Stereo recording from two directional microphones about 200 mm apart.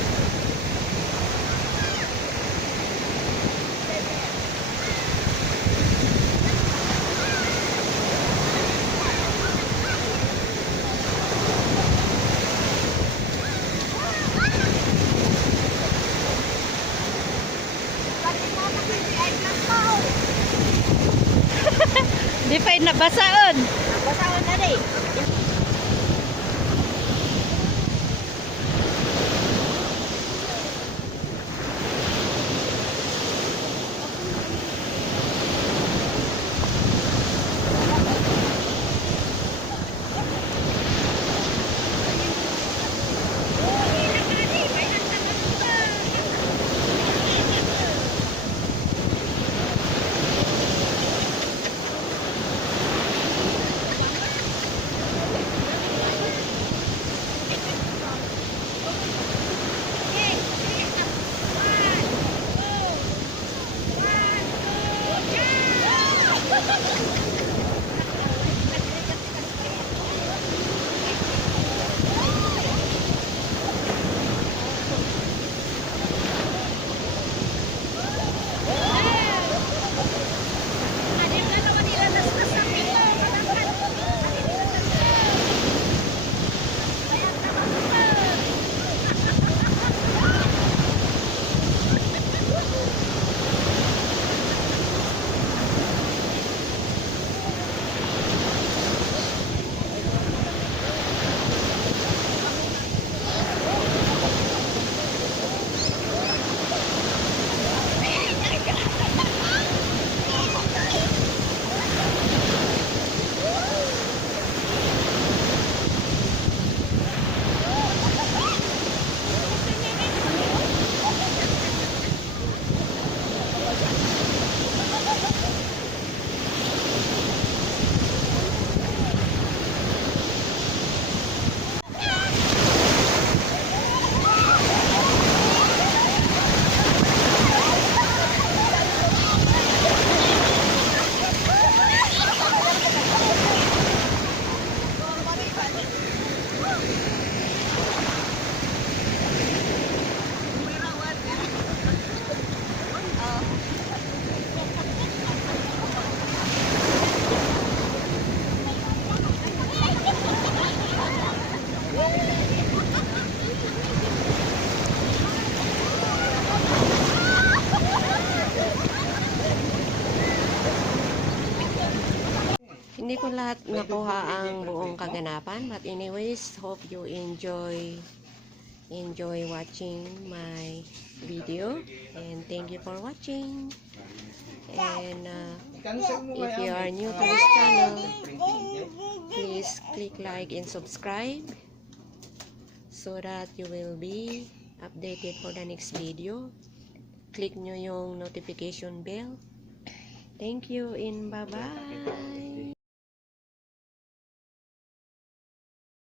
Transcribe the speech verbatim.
Di pa yun nabasaon. Nabasaon na rin. Hindi ko lahat nakuha ang buong kaganapan, but anyways, hope you enjoy enjoy watching my video, and thank you for watching. And uh, if you are new to this channel, please click like and subscribe so that you will be updated for the next video. Click nyo yung notification bell. Thank you and bye bye.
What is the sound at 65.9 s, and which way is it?
Vehicle, 30° right (ahead or behind).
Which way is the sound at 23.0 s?
Centre (ahead or behind).